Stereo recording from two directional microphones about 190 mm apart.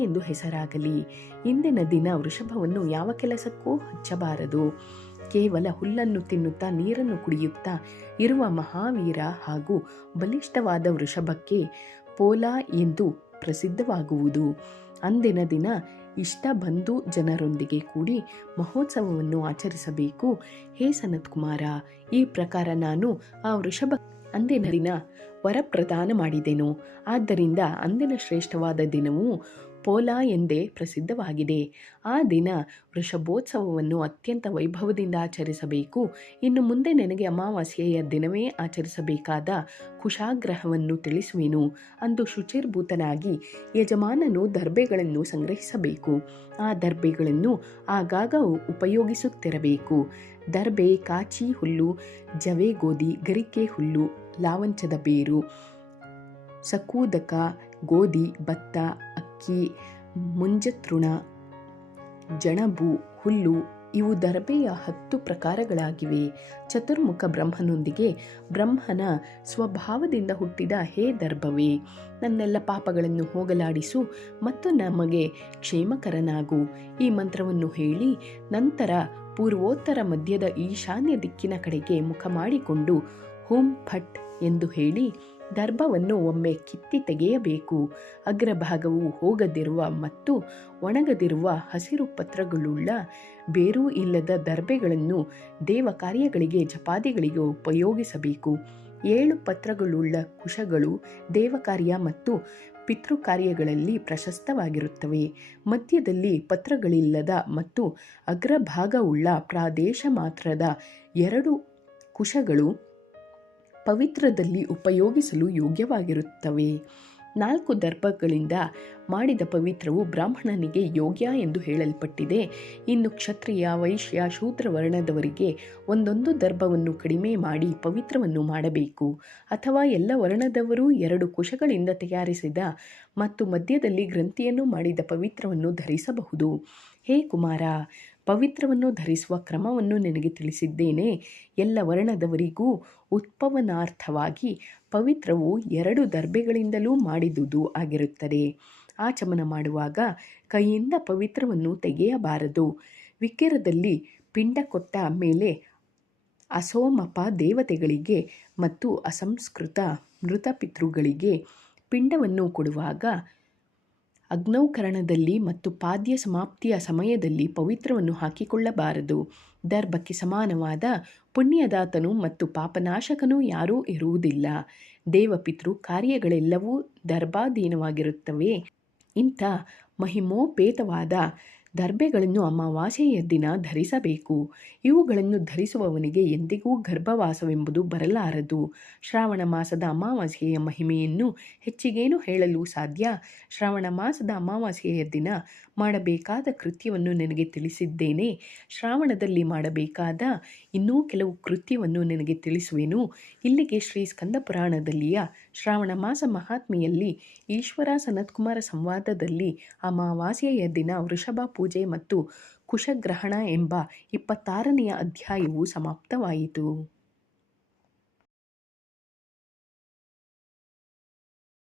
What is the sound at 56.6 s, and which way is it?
Speech, 15° left (ahead or behind).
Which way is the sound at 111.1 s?
15° left (ahead or behind).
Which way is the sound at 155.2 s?
15° left (ahead or behind).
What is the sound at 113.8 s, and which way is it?
Speech, 15° left (ahead or behind).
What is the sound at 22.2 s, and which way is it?
Speech, centre (ahead or behind).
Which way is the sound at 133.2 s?
10° left (ahead or behind).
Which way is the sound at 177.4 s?
5° left (ahead or behind).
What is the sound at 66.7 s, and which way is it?
Speech, 15° left (ahead or behind).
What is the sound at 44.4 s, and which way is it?
Speech, 15° left (ahead or behind).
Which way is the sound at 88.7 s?
10° left (ahead or behind).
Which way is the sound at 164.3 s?
Centre (ahead or behind).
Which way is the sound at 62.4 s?
15° left (ahead or behind).